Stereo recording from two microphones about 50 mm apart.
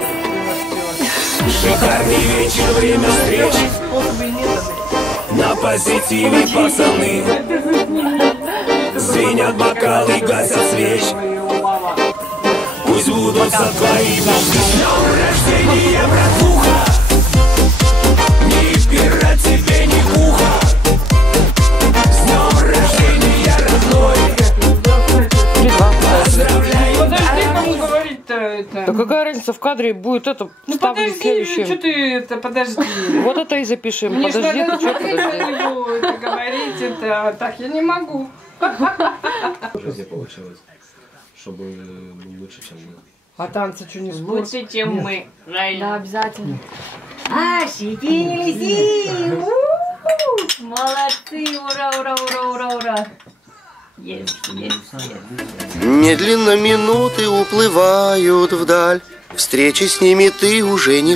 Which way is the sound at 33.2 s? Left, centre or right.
Left.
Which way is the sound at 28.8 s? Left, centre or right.
Left.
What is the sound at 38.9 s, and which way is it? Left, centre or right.
Speech, right.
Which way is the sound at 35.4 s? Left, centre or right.
Right.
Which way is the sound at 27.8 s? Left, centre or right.
Centre.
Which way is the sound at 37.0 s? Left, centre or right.
Centre.